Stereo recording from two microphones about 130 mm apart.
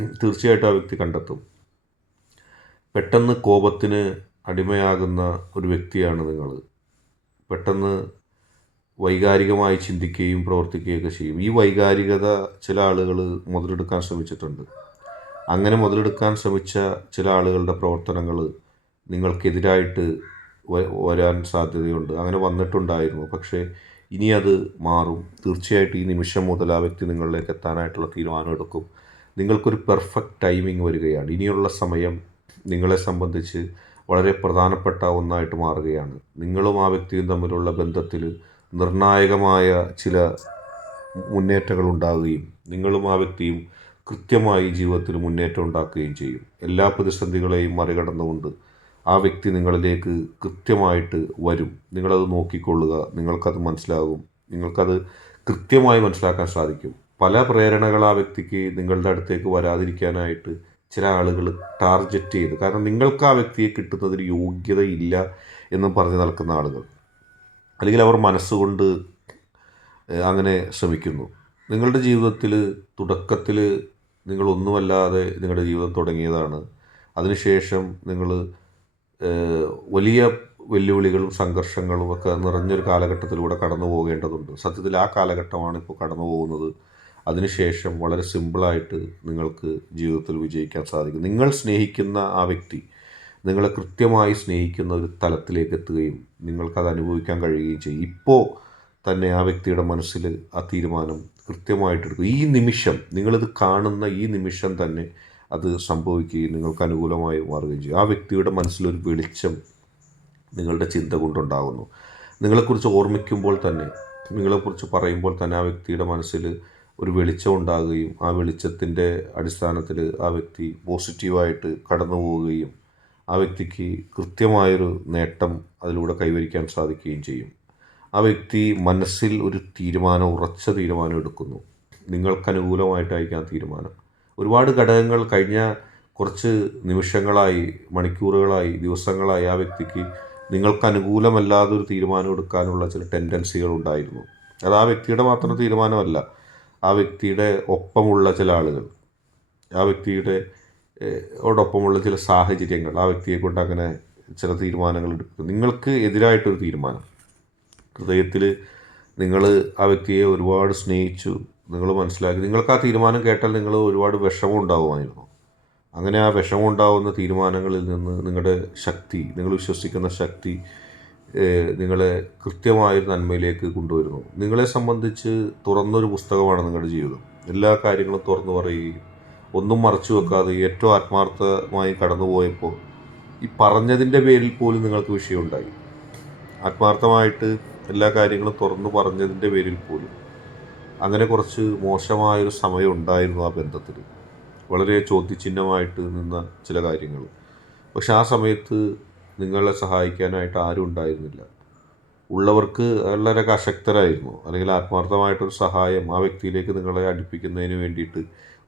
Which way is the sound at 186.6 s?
40° right (ahead or behind).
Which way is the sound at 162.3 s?
40° right (ahead or behind).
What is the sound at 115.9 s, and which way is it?
Speech, 45° right (ahead or behind).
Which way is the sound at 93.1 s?
40° right (ahead or behind).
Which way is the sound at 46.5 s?
45° right (ahead or behind).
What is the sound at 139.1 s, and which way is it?
Speech, 45° right (ahead or behind).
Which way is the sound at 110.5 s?
40° right (ahead or behind).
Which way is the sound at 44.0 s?
45° right (ahead or behind).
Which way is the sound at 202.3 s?
45° right (ahead or behind).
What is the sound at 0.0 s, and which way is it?
Speech, 45° right (ahead or behind).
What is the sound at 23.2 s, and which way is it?
Speech, 45° right (ahead or behind).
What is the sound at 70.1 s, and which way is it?
Speech, 40° right (ahead or behind).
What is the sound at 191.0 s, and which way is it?
Speech, 45° right (ahead or behind).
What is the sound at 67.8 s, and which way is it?
Speech, 40° right (ahead or behind).